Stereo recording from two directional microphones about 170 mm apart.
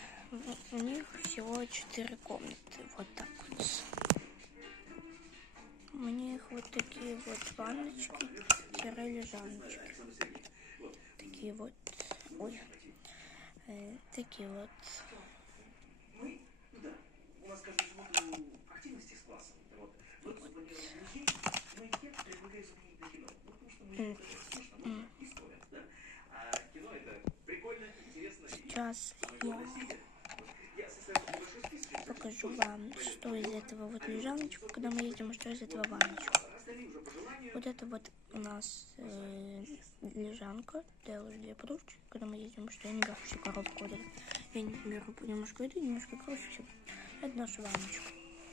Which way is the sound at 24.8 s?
Centre (ahead or behind).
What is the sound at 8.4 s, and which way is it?
Speech, 35° right (ahead or behind).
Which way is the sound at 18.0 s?
45° right (ahead or behind).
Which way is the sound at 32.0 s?
5° right (ahead or behind).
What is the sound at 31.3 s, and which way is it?
Hands, centre (ahead or behind).